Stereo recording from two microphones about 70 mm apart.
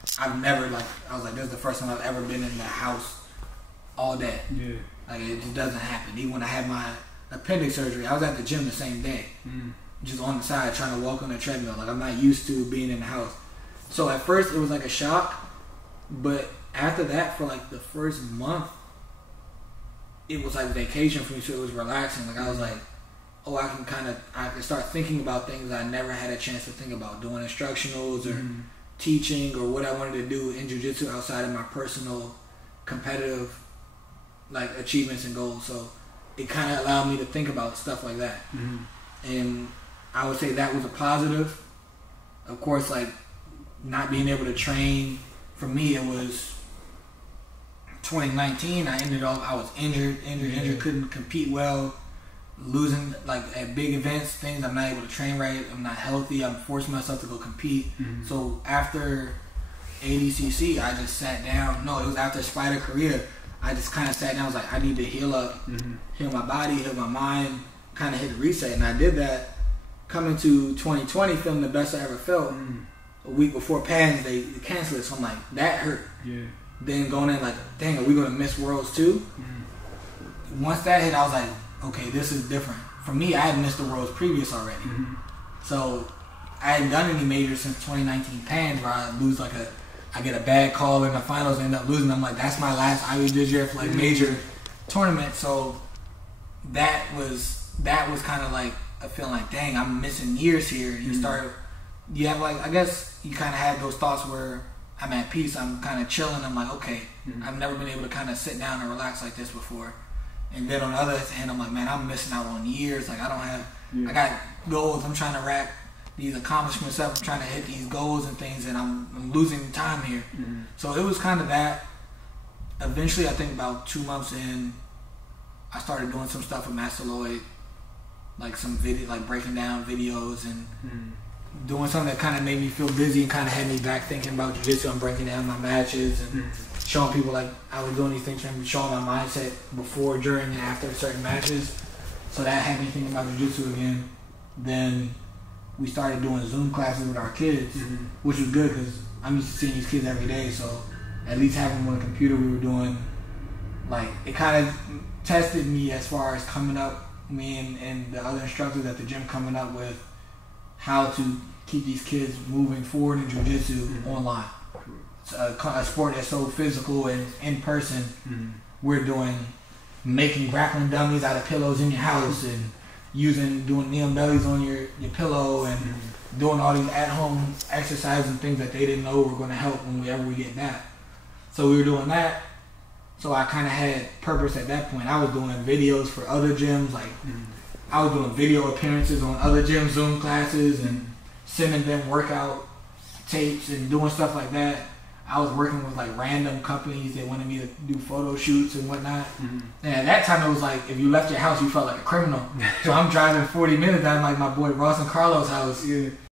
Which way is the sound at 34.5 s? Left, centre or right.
Centre.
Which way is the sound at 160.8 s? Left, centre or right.
Centre.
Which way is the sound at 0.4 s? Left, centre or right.
Centre.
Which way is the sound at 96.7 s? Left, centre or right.
Centre.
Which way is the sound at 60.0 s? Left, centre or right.
Centre.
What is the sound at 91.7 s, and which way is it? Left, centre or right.
Speech, centre.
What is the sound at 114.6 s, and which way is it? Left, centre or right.
A man's voice, centre.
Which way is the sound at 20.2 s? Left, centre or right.
Centre.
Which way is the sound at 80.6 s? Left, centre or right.
Centre.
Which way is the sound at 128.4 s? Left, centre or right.
Centre.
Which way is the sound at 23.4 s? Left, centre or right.
Centre.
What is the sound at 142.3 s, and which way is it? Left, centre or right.
Speech, centre.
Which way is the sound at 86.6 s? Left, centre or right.
Centre.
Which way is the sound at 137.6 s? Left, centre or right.
Centre.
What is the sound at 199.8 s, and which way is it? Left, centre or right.
A man's voice, centre.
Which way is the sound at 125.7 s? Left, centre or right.
Centre.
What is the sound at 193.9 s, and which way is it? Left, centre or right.
Speech, centre.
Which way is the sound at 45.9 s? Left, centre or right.
Centre.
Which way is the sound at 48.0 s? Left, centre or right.
Centre.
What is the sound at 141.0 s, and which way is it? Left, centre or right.
Speech, centre.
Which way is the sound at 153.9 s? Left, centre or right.
Centre.